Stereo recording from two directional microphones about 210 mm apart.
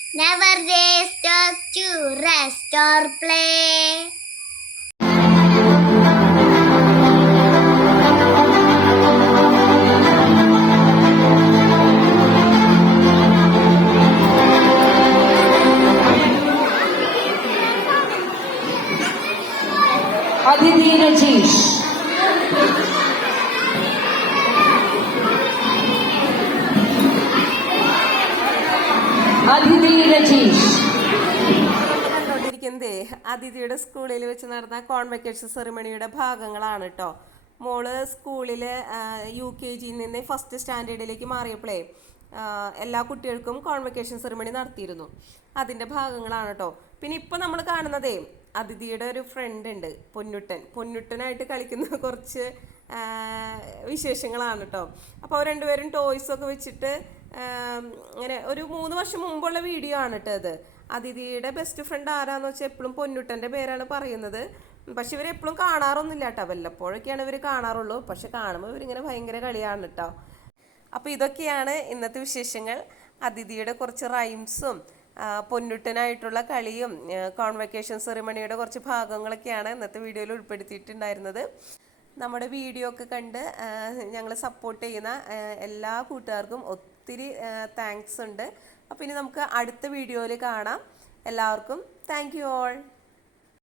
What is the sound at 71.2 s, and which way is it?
A woman's voice, 15° right (ahead or behind).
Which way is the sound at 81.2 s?
10° right (ahead or behind).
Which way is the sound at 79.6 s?
5° right (ahead or behind).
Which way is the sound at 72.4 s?
Centre (ahead or behind).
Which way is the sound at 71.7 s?
Centre (ahead or behind).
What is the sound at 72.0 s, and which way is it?
A woman's voice, 15° right (ahead or behind).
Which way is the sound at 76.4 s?
Centre (ahead or behind).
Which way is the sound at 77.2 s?
10° right (ahead or behind).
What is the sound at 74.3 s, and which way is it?
A woman's voice, 10° right (ahead or behind).